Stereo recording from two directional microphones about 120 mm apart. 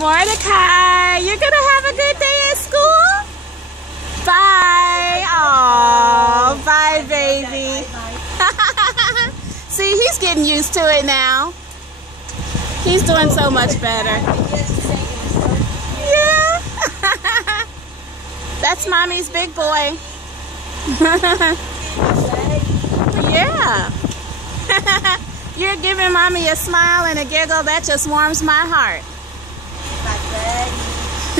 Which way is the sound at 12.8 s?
35° right (ahead or behind).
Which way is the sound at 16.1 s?
15° right (ahead or behind).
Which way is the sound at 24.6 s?
20° right (ahead or behind).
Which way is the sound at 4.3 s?
20° right (ahead or behind).